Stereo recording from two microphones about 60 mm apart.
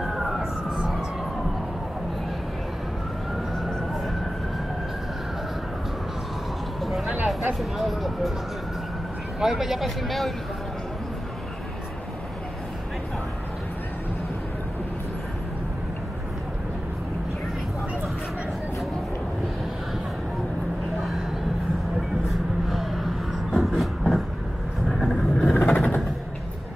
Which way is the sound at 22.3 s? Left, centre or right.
Centre.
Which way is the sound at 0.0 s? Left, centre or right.
Centre.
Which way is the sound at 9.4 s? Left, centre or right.
Centre.